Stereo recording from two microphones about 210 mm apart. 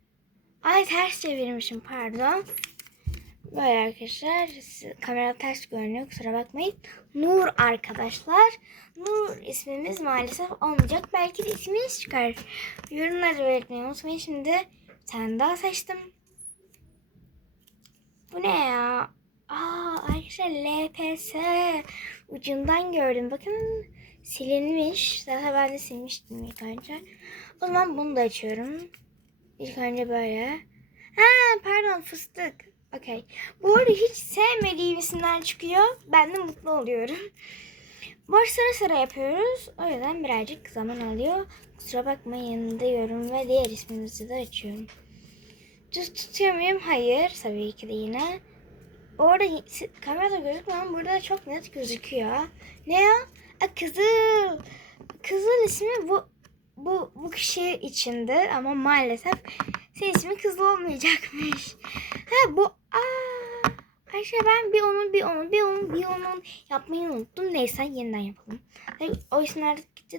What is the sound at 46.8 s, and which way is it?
A child's voice, 40° right (ahead or behind).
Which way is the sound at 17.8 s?
40° right (ahead or behind).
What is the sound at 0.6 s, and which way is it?
A woman's voice, 40° right (ahead or behind).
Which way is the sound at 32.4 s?
40° right (ahead or behind).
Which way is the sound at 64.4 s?
45° right (ahead or behind).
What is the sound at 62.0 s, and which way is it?
Wail, 40° right (ahead or behind).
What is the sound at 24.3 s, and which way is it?
A child's voice, 40° right (ahead or behind).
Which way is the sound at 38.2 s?
40° right (ahead or behind).